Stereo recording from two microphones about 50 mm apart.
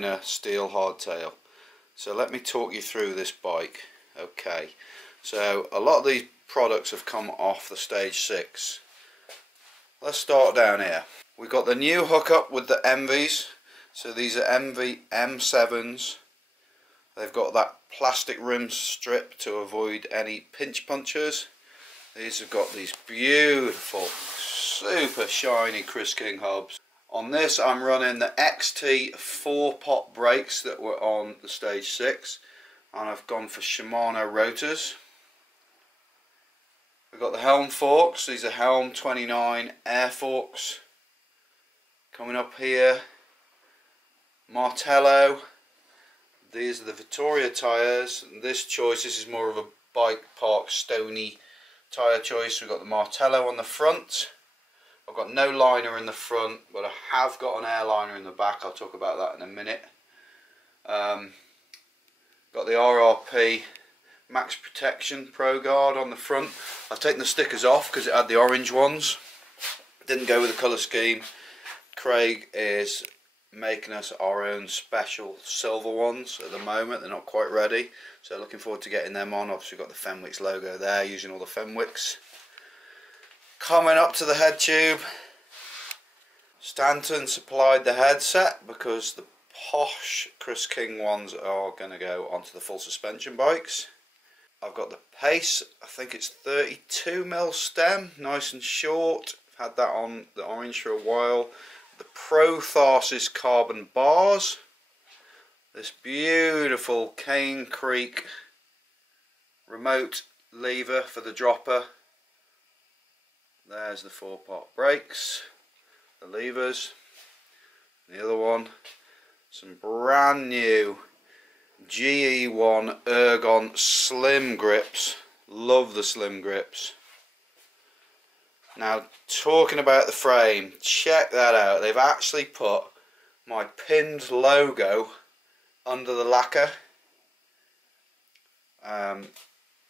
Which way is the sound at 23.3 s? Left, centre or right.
Centre.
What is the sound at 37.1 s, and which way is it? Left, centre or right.
Rub, centre.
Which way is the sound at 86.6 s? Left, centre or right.
Centre.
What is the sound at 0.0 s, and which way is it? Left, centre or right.
Speech, centre.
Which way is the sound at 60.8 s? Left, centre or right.
Centre.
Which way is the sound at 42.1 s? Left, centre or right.
Centre.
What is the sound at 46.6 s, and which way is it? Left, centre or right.
Speech, centre.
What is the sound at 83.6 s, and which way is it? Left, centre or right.
Speech, centre.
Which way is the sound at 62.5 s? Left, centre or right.
Centre.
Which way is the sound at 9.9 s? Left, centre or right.
Centre.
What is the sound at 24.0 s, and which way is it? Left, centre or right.
Rub, centre.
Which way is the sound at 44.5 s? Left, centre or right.
Centre.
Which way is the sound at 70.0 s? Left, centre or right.
Centre.